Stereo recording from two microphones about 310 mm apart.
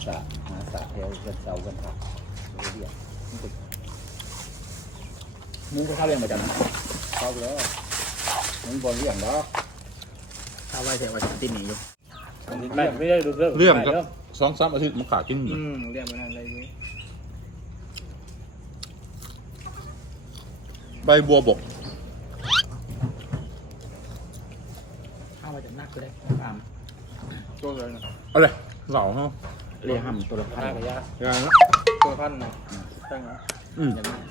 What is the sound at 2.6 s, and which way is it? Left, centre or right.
A man's voice, centre.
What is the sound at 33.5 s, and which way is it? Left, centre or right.
Fowl, centre.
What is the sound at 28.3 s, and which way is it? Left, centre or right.
A man's voice, centre.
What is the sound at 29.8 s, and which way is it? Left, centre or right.
Speech, centre.